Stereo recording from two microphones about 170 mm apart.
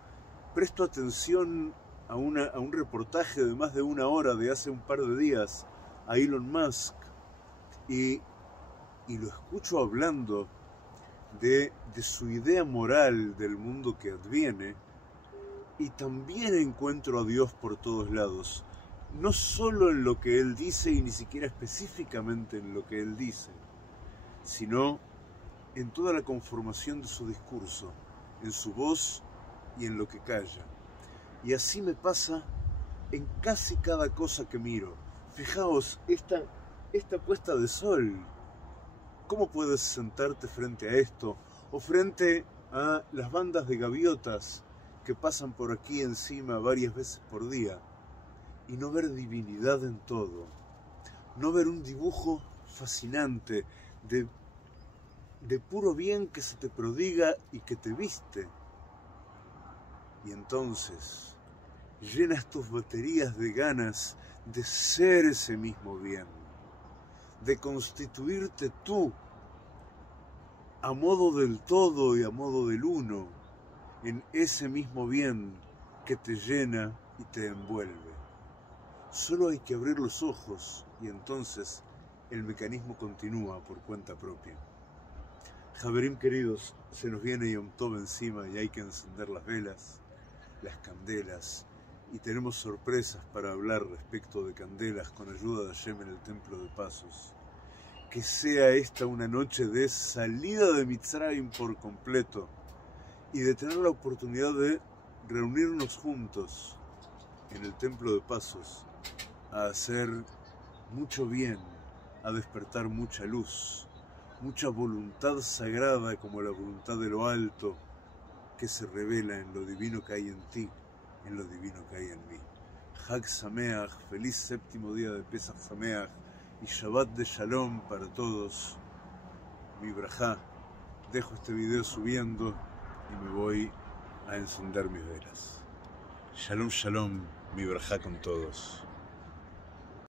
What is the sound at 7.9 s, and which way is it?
Speech, 15° left (ahead or behind).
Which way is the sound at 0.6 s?
15° left (ahead or behind).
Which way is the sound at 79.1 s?
15° left (ahead or behind).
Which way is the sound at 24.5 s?
15° left (ahead or behind).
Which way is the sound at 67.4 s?
15° left (ahead or behind).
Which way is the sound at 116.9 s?
15° left (ahead or behind).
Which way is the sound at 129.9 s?
15° left (ahead or behind).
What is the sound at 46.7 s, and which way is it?
Speech, 20° left (ahead or behind).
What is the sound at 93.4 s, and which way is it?
Speech, 15° left (ahead or behind).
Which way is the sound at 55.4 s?
15° left (ahead or behind).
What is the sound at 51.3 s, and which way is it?
Speech, 20° left (ahead or behind).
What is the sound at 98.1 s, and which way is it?
Speech, 15° left (ahead or behind).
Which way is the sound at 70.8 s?
15° left (ahead or behind).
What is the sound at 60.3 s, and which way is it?
Speech, 15° left (ahead or behind).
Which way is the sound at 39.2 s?
15° left (ahead or behind).